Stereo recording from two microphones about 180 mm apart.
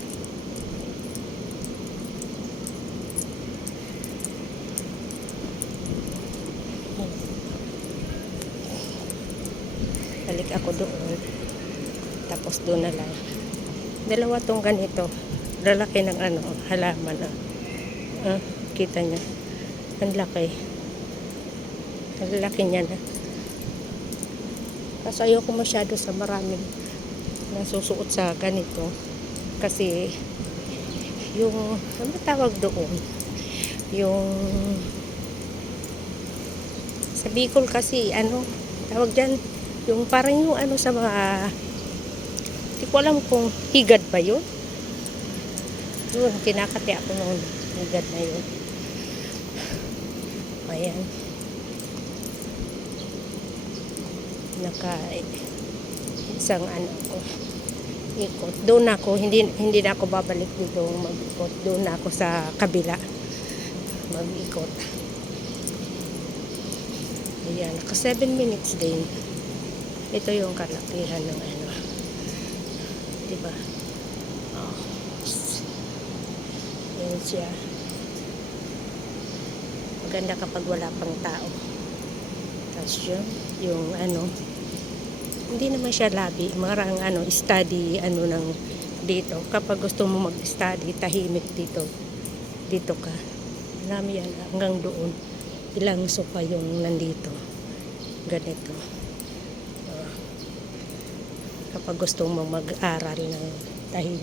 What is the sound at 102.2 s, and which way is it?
Speech, 10° right (ahead or behind).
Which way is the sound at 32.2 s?
Centre (ahead or behind).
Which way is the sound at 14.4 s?
15° left (ahead or behind).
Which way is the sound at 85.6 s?
5° right (ahead or behind).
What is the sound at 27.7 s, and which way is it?
Speech, 5° left (ahead or behind).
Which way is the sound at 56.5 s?
5° left (ahead or behind).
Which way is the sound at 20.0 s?
5° left (ahead or behind).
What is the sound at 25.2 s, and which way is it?
Speech, 30° left (ahead or behind).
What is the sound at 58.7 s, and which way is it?
Speech, 5° left (ahead or behind).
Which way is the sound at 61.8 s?
5° left (ahead or behind).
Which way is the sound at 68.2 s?
Centre (ahead or behind).